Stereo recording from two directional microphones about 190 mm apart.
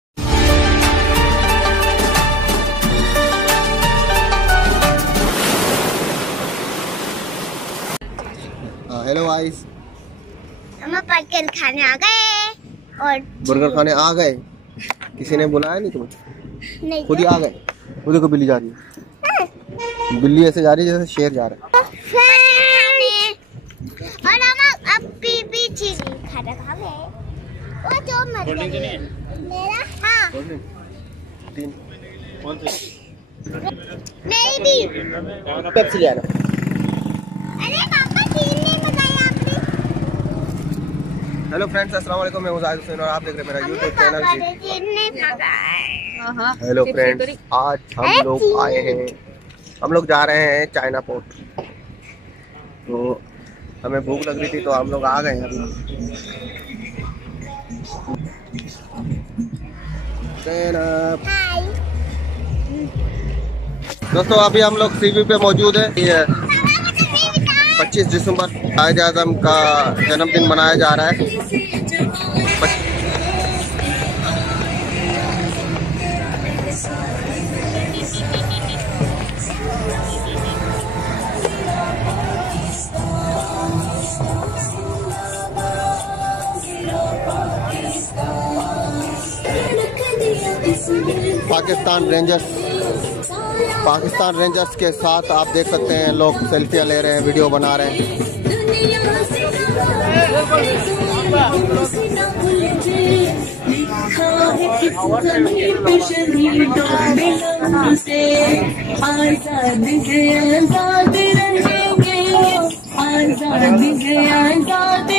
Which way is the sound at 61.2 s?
10° right (ahead or behind).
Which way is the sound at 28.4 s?
35° right (ahead or behind).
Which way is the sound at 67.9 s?
5° right (ahead or behind).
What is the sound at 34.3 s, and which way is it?
A child's voice, 45° left (ahead or behind).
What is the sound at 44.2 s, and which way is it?
A child's voice, 25° left (ahead or behind).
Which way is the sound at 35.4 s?
45° right (ahead or behind).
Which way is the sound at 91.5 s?
50° left (ahead or behind).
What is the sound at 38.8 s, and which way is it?
Vehicle, 15° right (ahead or behind).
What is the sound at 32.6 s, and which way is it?
Speech, 55° right (ahead or behind).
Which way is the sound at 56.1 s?
60° right (ahead or behind).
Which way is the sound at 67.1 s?
5° right (ahead or behind).